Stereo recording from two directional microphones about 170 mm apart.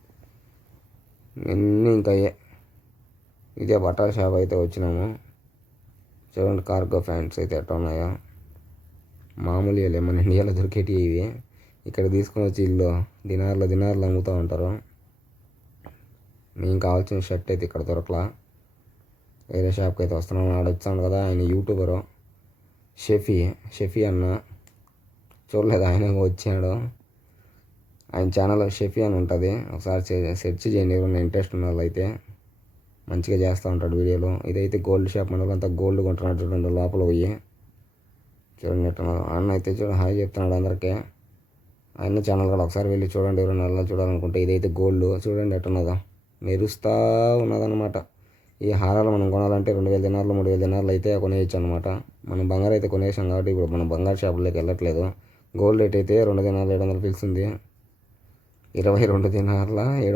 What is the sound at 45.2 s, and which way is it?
Speech, 30° left (ahead or behind).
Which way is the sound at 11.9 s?
30° left (ahead or behind).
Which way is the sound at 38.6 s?
20° left (ahead or behind).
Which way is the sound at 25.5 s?
15° left (ahead or behind).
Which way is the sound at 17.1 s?
15° left (ahead or behind).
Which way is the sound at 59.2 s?
25° left (ahead or behind).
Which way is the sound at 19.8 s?
25° left (ahead or behind).